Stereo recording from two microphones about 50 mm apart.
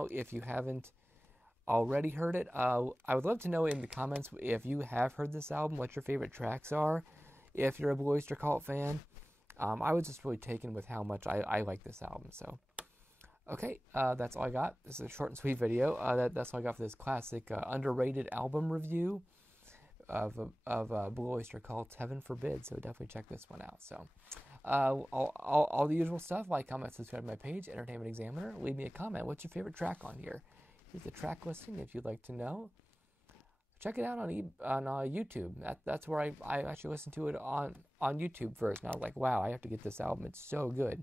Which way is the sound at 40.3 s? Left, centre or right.
Right.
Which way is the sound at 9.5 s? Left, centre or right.
Right.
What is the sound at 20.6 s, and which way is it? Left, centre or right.
Speech, right.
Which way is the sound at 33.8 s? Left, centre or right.
Right.